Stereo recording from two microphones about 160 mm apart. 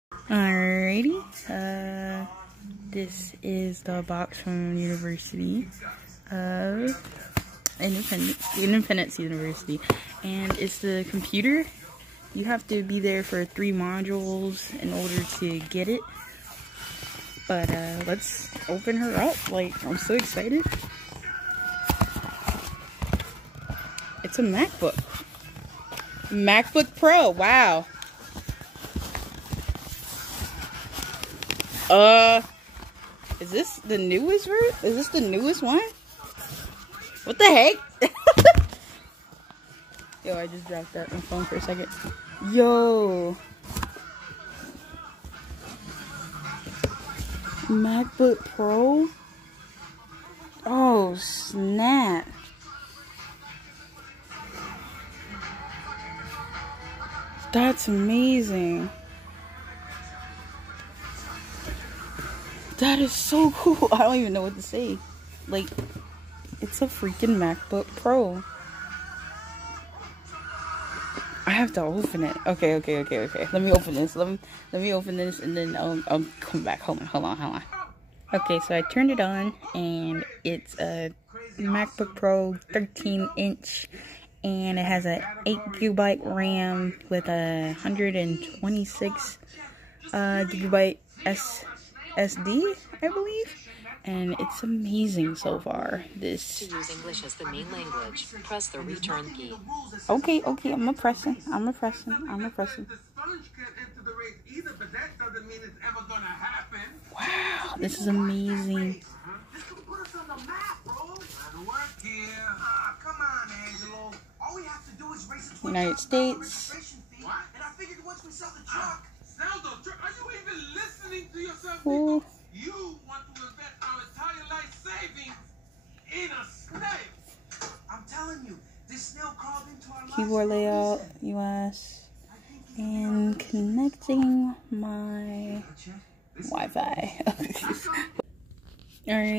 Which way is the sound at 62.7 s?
5° right (ahead or behind).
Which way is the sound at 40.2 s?
15° left (ahead or behind).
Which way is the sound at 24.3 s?
15° right (ahead or behind).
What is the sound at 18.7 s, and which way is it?
Speech, centre (ahead or behind).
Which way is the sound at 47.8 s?
35° left (ahead or behind).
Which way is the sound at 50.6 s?
25° left (ahead or behind).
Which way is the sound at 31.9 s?
10° right (ahead or behind).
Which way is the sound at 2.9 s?
10° right (ahead or behind).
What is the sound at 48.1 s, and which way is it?
Speech, 50° left (ahead or behind).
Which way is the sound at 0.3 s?
15° right (ahead or behind).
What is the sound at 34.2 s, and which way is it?
Speech, 25° right (ahead or behind).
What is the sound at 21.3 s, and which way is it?
Music, 55° right (ahead or behind).